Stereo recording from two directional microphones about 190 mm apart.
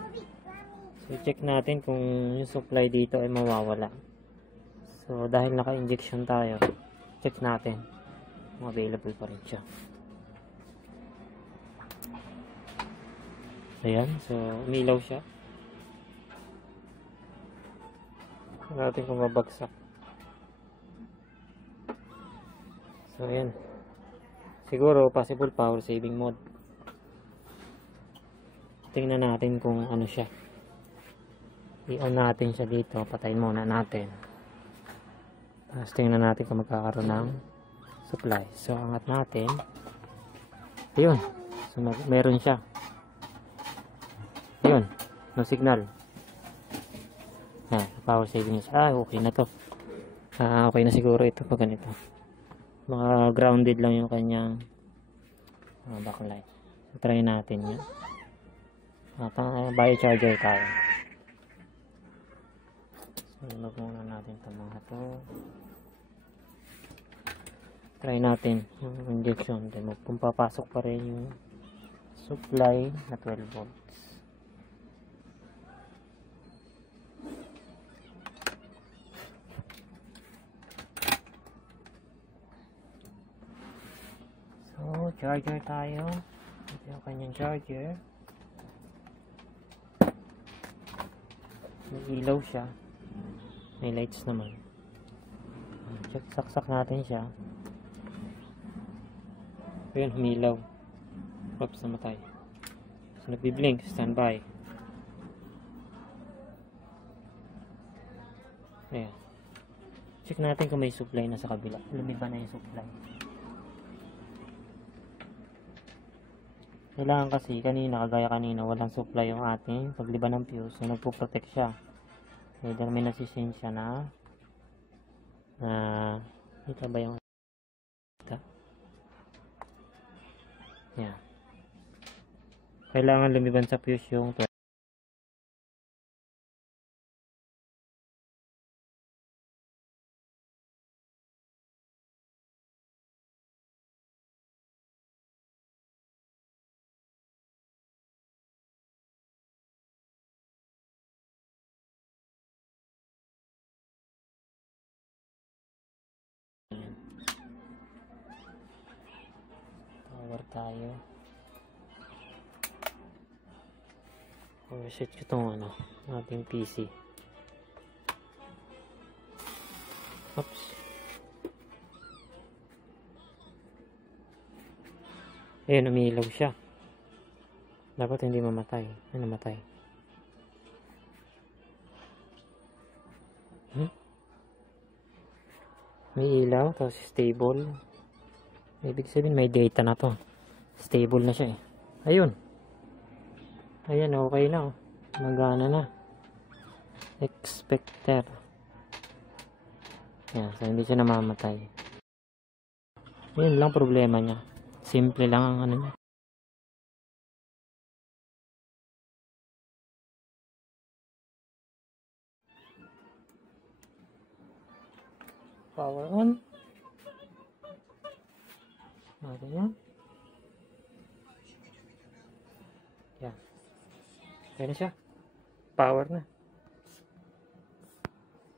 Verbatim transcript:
So, check natin kung yung supply dito ay mawawala. So, dahil naka-injection tayo, check natin kung available pa rin siya. Ayan, so, umilaw siya. Check natin kung mabagsak. So, ayan. Siguro, possible power saving mode. Tingnan natin kung ano siya. I-on natin siya dito. Patayin muna natin. Tapos tingnan natin kung magkakaroon ng supply. So, angat natin. Ayun. So, meron siya. Ayun. No signal. Ah, power saving siya. Ah, okay na to. Ah, okay na siguro ito pag ganito. Mga grounded lang yung kanyang uh, backlight. So, try natin yun. At uh, bio-charger tayo. So, inog muna natin ito mga to. Try natin yung injection. Then, kung papasok pa rin yung supply na twelve volts. So, charger tayo. Ito yung kanyang charger. May ilaw siya. May lights naman. Check, saksak natin siya. Ayan, humilaw. Oops, namatay. So, nagbiblink. Standby. Ayan. Check natin kung may supply na sa kabila. Lumiba na yung supply. Kailangan kasi kanina, kagaya kanina, walang supply yung ating pagliba ng fuse. So, nagpo-protect siya. So, dahil may nasisin siya na na ito ba yung ito? Yan. Kailangan lumiban sa fuse yung power tayo. Reset ko itong ano, ating P C. Oops. Ayun, umiilaw siya. Dapat hindi mamatay. Ay, namatay. Hmm? May ilaw, tapos stable. Ibig sabihin may data na to. Stable na siya eh. Ayun. Ayan, okay na oh. Magana na. Expector. Yan, so hindi siya namamatay. Ayun lang problema niya. Simple lang ang ano niya. Power on. Natin yan. Yan. Kaya na siya. Power na.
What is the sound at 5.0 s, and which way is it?
Speech, 10° left (ahead or behind).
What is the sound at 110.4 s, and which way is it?
Speech, 40° left (ahead or behind).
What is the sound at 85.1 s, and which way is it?
Speech, 15° left (ahead or behind).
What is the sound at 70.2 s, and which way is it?
Speech, 10° left (ahead or behind).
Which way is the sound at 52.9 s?
25° left (ahead or behind).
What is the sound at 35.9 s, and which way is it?
A man's voice, 20° left (ahead or behind).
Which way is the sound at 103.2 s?
35° left (ahead or behind).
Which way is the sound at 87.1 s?
15° left (ahead or behind).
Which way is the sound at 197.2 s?
25° left (ahead or behind).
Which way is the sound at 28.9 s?
30° left (ahead or behind).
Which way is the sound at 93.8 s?
25° left (ahead or behind).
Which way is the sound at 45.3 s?
15° left (ahead or behind).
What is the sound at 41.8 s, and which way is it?
A man's voice, 25° left (ahead or behind).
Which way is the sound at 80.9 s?
40° right (ahead or behind).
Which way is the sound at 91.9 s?
15° left (ahead or behind).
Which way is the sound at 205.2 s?
30° left (ahead or behind).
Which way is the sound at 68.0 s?
20° left (ahead or behind).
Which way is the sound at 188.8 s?
20° left (ahead or behind).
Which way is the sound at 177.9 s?
15° left (ahead or behind).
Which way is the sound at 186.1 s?
20° left (ahead or behind).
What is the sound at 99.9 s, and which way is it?
Speech, 35° left (ahead or behind).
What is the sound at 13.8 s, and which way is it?
Speech, 35° left (ahead or behind).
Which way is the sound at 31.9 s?
25° left (ahead or behind).